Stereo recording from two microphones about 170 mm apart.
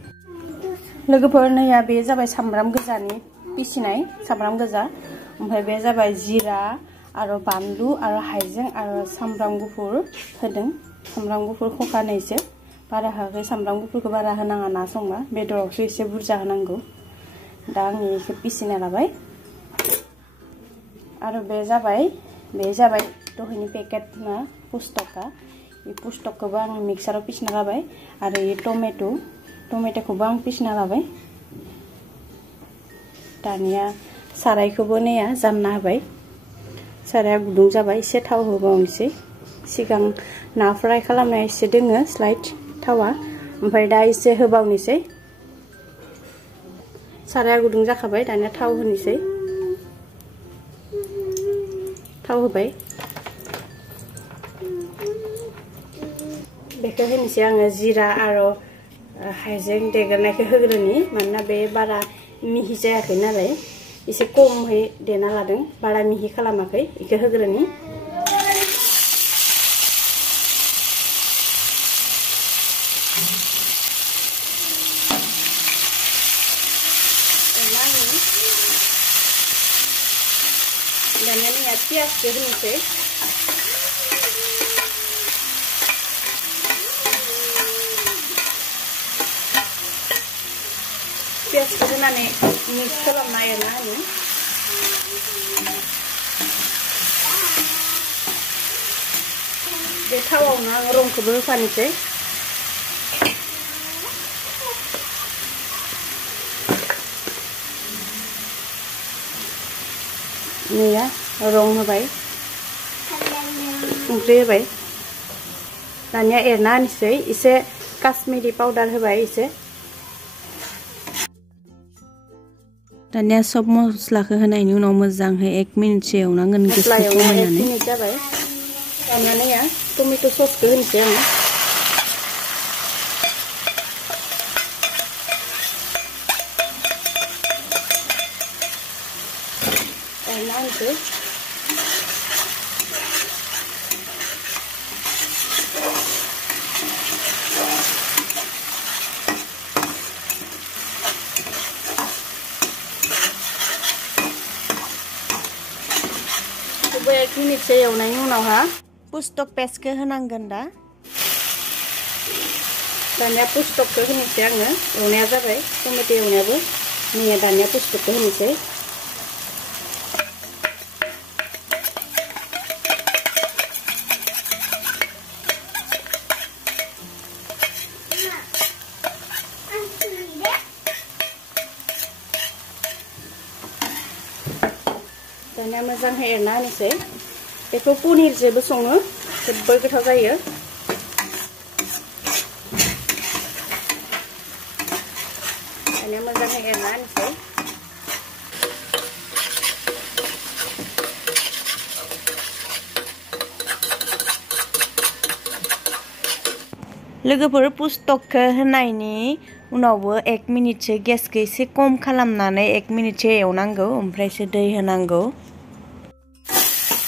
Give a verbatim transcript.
लोगोफोर नैया बे जाबाय सामब्राम गोजानि पिसिनाय सामब्राम गोजा ओमफ्राय बे जाबाय जिरा आरो बानलु आरो हाइजें आरो सामब्राम गुफुर होदों सामब्राम गुफुर खखानैसो बारा होआखै सामब्राम गुफुरखौ बारा होनाङा ना संबा बेदरावसो एसे बुरजा होनांगौ दा आं इखौ पिसिना लाबाय आरो बे जाबाय बे जाबाय दहायनि पेकेट ना पुस्तका बे पुस्तकखौबो आं मिक्साराव पिसना लाबाय आरो ये टमेट' टमेट'खौबो आं पिसना लाबाय दानिया सारायखौबो नैया जानना होबाय साराया गुदुं जाबाय एसे थाव होबावनोसै सिगां ना फ्राय खालामनाय एसे दोङो स्लाइड थावा ओमफ्राय दा एसे होबावनोसै साराया गुदुं जाखाबाय दानिया थाव होनोसै थाव होबाय बेखौ होनोसै आङो जिरा आरो हाइजें देग्रोनायखौ होग्रोनि मानोना बे बारा मिहि जायाखै नालाय एसे खमै देना लादों बारा मिहि खालामाखै बेखौ होग्रोनि दानिया नैया पियाजखौ होनोसै पियाजखौ होनानै मिक्स खालामना एरना होनि बे थावावनो आं रंखौबो होफानोसै नैया रं होबाय संख्रि होबाय दानिया एरना होनोसै एसे काश्मीरी पाउडार होबाय एसे दानिया सब मस्लाखौ होनायनि उनाव मोजाङै एक मिनिटसो एवनांगोन गेसखौ खमायनानै जाबाय दानिया नैया टमेट' ससखौ होनोसै आं एरना होनोसै एक मिनिटसो एवनायनि उनावहा पुस्तक पेस्टखौ होनांगोन दा दानिया पुस्तकखौ होनोसै आङो एवनाया जाबाय टमेट' एवनायाबो नैया दानिया पुस्तकखौ होनोसै दानिया मोजाङै एरना होनोसै बेखौ पनिरजोंबो सङो जोबोर गोथाव जायो दानिया मोजाङै एरना होनोसै लोगोफोर पुस्तकखौ होनायनि उनावबो एक मिनिटसो गेसखौ एसे खम खालामनानै एक मिनिटसो एवनांगौ ओमफ्रायसो दै होनांगौ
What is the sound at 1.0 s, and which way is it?
A woman's voice, 10° right (ahead or behind).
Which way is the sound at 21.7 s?
10° right (ahead or behind).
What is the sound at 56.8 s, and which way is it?
Speech, 45° left (ahead or behind).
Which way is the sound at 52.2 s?
Centre (ahead or behind).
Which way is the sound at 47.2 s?
20° right (ahead or behind).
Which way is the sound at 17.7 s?
10° right (ahead or behind).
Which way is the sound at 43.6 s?
15° right (ahead or behind).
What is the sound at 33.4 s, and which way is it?
A woman's voice, 5° right (ahead or behind).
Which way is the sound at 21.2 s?
10° right (ahead or behind).